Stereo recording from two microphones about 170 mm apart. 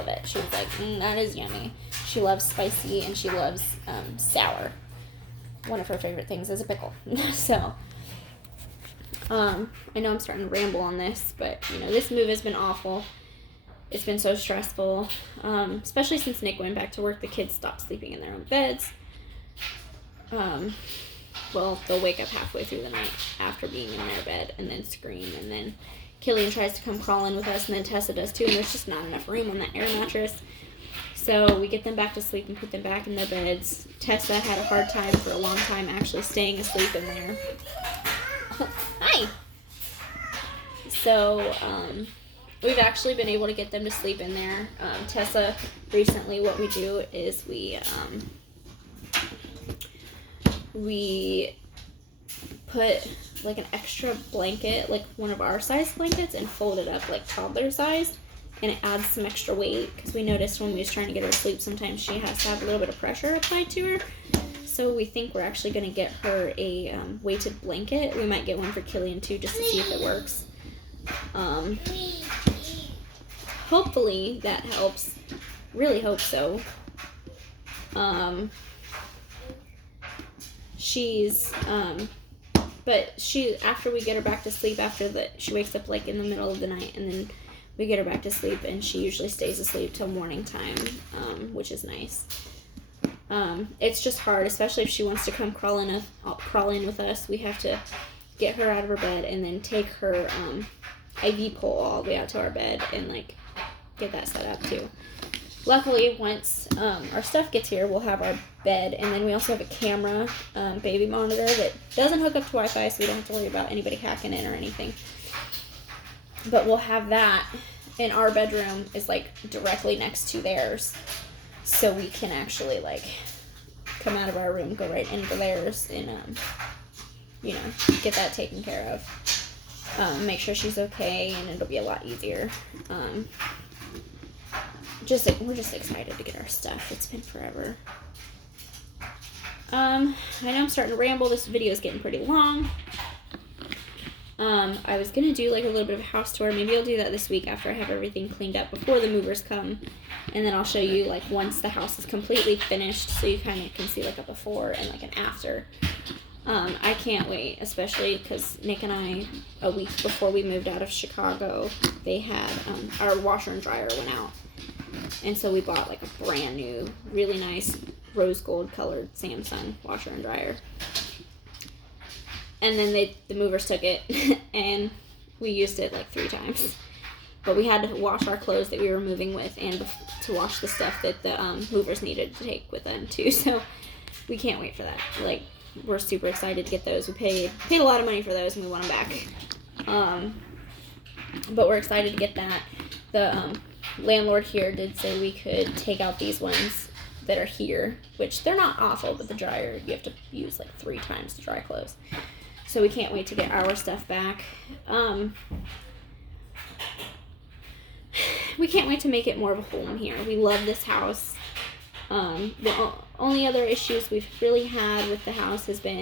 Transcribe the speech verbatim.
of it. She was like, mm, that is yummy. She loves spicy and she loves um, sour. One of her favorite things is a pickle. So, um, I know I'm starting to ramble on this, but, you know, this move has been awful. It's been so stressful, um, especially since Nick went back to work. The kids stopped sleeping in their own beds. Um, well, they'll wake up halfway through the night after being in their bed and then scream, and then Killian tries to come crawl in with us, and then Tessa does too, and there's just not enough room on that air mattress. So we get them back to sleep and put them back in their beds. Tessa had a hard time for a long time actually staying asleep in there. Hi! So, um, we've actually been able to get them to sleep in there. Um, Tessa, recently what we do is we, um, we put like an extra blanket, like one of our size blankets, and fold it up like toddler sized. And it adds some extra weight, because we noticed when we was trying to get her to sleep, sometimes she has to have a little bit of pressure applied to her. So we think we're actually going to get her a um, weighted blanket. We might get one for Killian too, just to see if it works. Um, hopefully that helps. Really hope so. Um, she's, um, but she, after we get her back to sleep, after the, she wakes up like in the middle of the night, and then we get her back to sleep, and she usually stays asleep till morning time, um, which is nice. Um, it's just hard, especially if she wants to come crawl in, a, crawl in with us. We have to get her out of her bed and then take her um, I V pole all the way out to our bed and like get that set up too. Luckily, once um, our stuff gets here, we'll have our bed, and then we also have a camera um, baby monitor that doesn't hook up to Wi-Fi, so we don't have to worry about anybody hacking in or anything. But we'll have that, and our bedroom is like directly next to theirs, so we can actually like come out of our room, go right into theirs, and um, you know, get that taken care of. Um, make sure she's okay, and it'll be a lot easier. Um, just we're just excited to get our stuff. It's been forever. Um, I know I'm starting to ramble. This video is getting pretty long. Um, I was going to do like a little bit of a house tour. Maybe I'll do that this week after I have everything cleaned up before the movers come. And then I'll show you like once the house is completely finished, so you kind of can see like a before and like an after. Um, I can't wait, especially because Nick and I, a week before we moved out of Chicago, they had, um, our washer and dryer went out. And so we bought like a brand new, really nice rose gold colored Samsung washer and dryer. And then they the movers took it, and we used it like three times. But we had to wash our clothes that we were moving with, and to wash the stuff that the um, movers needed to take with them too. So we can't wait for that. Like, we're super excited to get those. We paid paid a lot of money for those, and we want them back. Um, but we're excited to get that. The um, landlord here did say we could take out these ones that are here, which they're not awful, but the dryer, you have to use like three times to dry clothes. So we can't wait to get our stuff back. Um, we can't wait to make it more of a home here. We love this house. Um, the o- only other issues we've really had with the house has been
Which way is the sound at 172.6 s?
40° left (ahead or behind).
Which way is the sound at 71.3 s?
45° left (ahead or behind).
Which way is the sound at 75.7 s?
40° left (ahead or behind).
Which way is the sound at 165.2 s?
45° left (ahead or behind).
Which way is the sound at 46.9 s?
40° left (ahead or behind).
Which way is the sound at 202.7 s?
40° left (ahead or behind).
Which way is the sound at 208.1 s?
40° left (ahead or behind).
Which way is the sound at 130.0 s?
45° left (ahead or behind).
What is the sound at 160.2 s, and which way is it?
Speech, 40° left (ahead or behind).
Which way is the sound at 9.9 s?
45° left (ahead or behind).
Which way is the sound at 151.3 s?
50° left (ahead or behind).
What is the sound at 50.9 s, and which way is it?
Speech, 45° left (ahead or behind).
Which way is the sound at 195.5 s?
50° left (ahead or behind).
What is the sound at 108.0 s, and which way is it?
Speech, 40° left (ahead or behind).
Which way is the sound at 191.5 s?
45° left (ahead or behind).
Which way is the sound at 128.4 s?
45° left (ahead or behind).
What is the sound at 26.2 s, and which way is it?
A woman's voice, 45° left (ahead or behind).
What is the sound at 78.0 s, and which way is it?
Speech, 45° left (ahead or behind).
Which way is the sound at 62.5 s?
40° left (ahead or behind).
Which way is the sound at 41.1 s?
40° left (ahead or behind).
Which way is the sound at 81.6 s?
40° left (ahead or behind).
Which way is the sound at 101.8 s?
40° left (ahead or behind).